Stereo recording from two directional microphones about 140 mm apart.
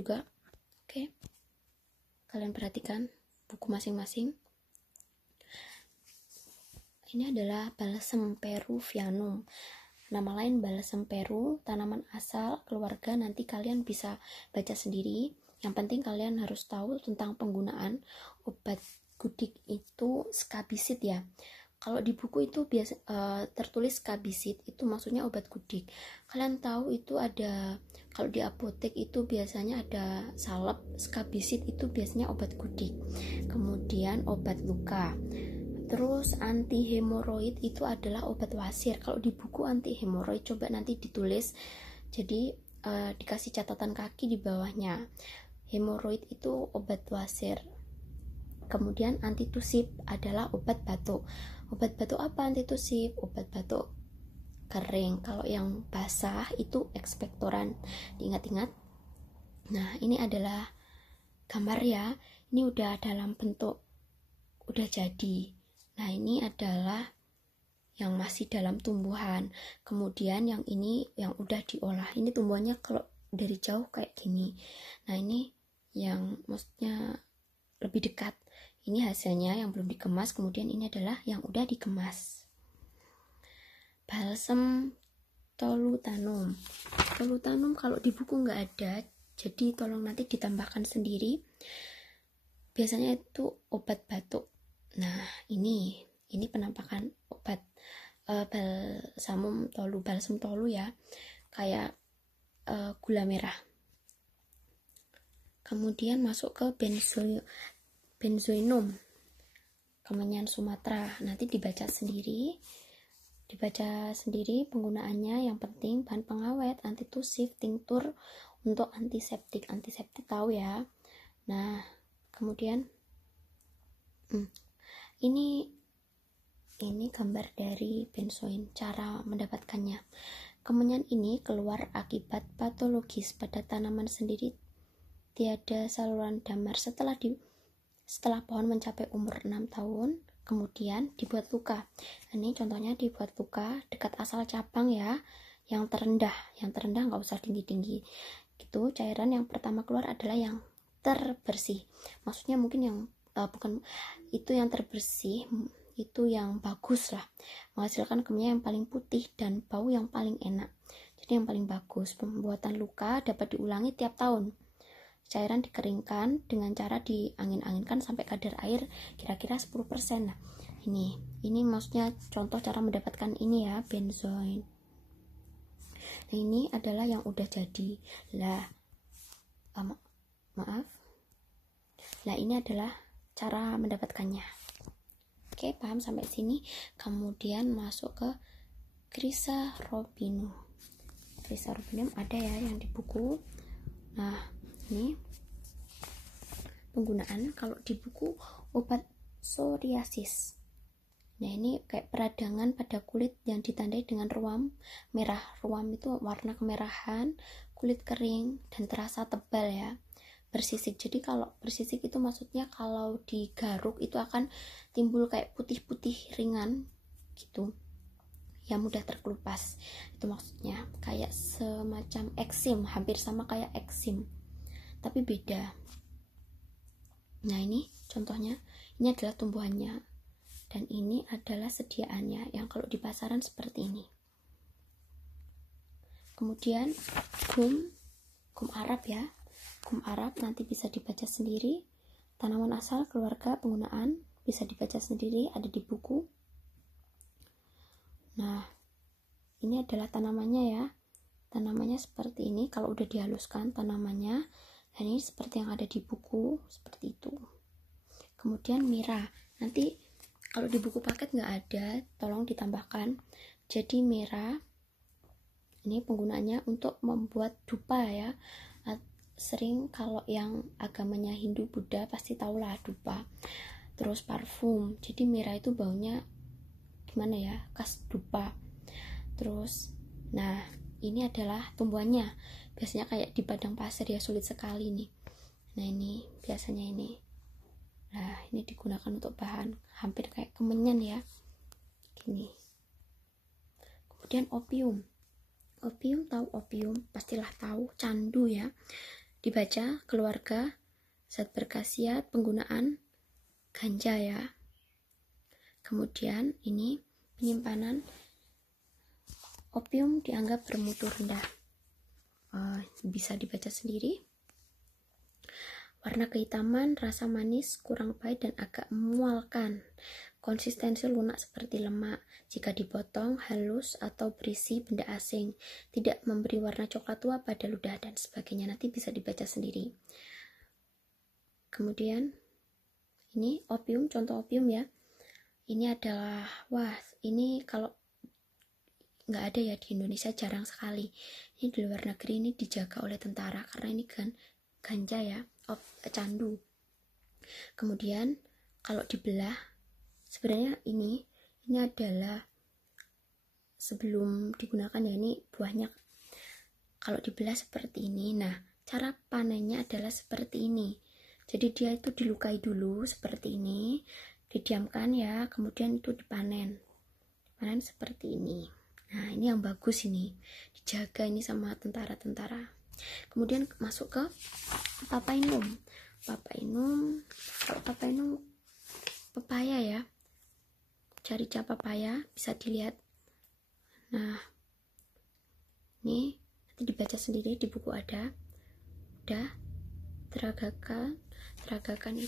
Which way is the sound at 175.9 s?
15° right (ahead or behind).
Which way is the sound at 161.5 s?
5° right (ahead or behind).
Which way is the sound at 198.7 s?
15° left (ahead or behind).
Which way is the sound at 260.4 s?
10° left (ahead or behind).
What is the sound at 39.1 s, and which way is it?
A woman's voice, 10° left (ahead or behind).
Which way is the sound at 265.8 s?
10° right (ahead or behind).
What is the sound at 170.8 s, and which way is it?
Speech, centre (ahead or behind).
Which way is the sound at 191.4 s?
15° left (ahead or behind).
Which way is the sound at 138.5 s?
Centre (ahead or behind).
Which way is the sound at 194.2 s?
Centre (ahead or behind).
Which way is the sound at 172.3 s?
15° right (ahead or behind).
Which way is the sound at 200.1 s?
Centre (ahead or behind).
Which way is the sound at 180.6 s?
20° right (ahead or behind).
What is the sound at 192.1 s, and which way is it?
Speech, centre (ahead or behind).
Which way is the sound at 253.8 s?
10° right (ahead or behind).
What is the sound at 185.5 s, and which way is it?
Speech, centre (ahead or behind).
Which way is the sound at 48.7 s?
10° left (ahead or behind).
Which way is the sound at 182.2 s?
10° right (ahead or behind).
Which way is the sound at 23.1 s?
Centre (ahead or behind).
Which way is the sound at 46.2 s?
5° left (ahead or behind).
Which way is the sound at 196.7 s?
15° left (ahead or behind).